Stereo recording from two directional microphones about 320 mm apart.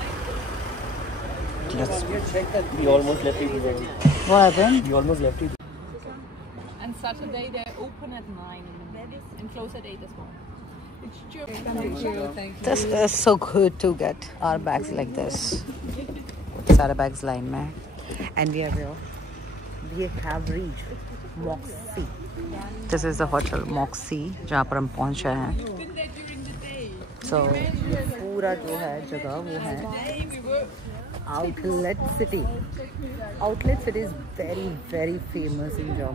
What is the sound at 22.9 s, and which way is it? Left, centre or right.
Speech, centre.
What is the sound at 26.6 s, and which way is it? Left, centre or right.
Music, left.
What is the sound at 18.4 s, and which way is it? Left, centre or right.
Speech, right.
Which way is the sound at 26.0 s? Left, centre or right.
Left.